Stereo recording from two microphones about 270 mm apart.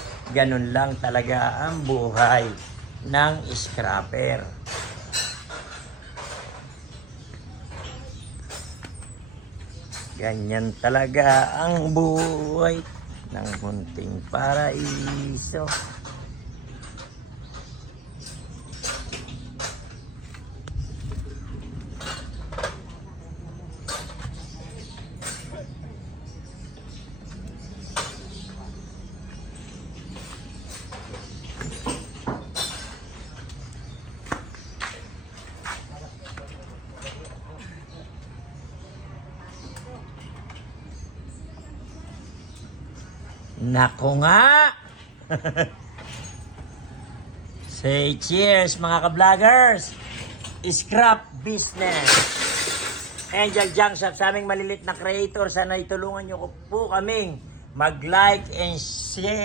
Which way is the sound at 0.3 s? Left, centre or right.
Centre.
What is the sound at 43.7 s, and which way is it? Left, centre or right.
Speech, left.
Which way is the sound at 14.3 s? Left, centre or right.
Centre.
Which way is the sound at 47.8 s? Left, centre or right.
Centre.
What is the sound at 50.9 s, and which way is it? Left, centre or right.
Speech, left.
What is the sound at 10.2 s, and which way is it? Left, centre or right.
Speech, centre.